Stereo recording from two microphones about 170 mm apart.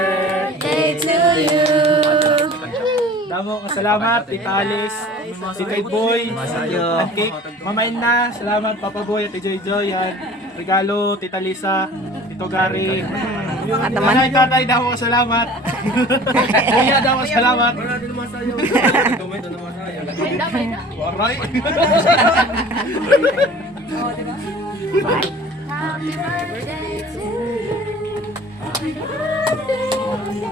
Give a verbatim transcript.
birthday to you. Damo, salamat, Tita Alice, si Kay Boy, cake. Mamain na, salamat, Papa Boy at Joy Joy. Yan, regalo, Tita Lisa, Tito Gary. Nanay, tatay, damo, salamat. Kuya, damo, salamat. Waray. Happy birthday to you.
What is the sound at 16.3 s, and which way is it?
Speech, 10° right (ahead or behind).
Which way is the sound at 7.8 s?
20° left (ahead or behind).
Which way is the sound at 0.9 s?
25° right (ahead or behind).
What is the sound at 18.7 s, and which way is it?
Speech, 10° right (ahead or behind).